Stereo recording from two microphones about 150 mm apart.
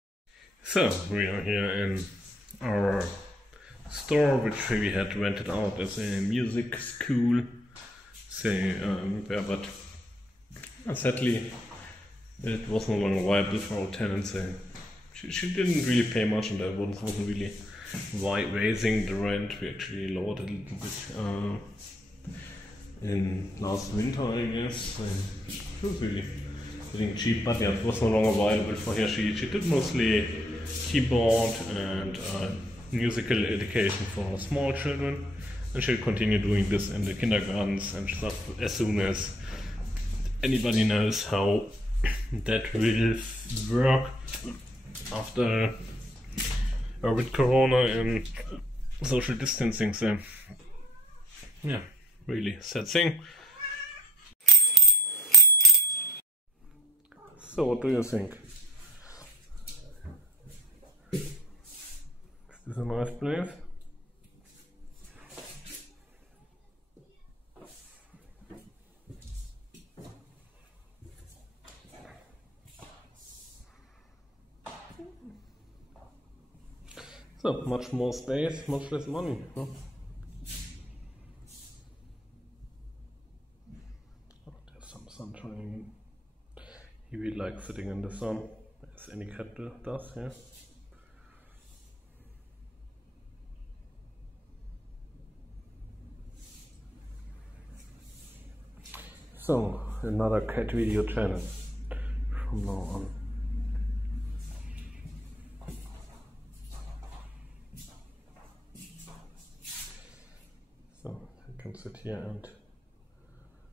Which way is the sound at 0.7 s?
5° right (ahead or behind).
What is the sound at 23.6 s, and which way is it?
A man's voice, 20° left (ahead or behind).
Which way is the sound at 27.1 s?
25° left (ahead or behind).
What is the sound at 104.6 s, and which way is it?
Music, 10° right (ahead or behind).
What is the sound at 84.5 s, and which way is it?
Whispering, centre (ahead or behind).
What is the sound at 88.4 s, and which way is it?
Speech, 5° right (ahead or behind).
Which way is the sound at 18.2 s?
5° right (ahead or behind).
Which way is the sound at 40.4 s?
Centre (ahead or behind).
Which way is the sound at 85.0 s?
5° right (ahead or behind).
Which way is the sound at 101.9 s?
10° right (ahead or behind).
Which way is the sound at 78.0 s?
Centre (ahead or behind).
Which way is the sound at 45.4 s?
5° right (ahead or behind).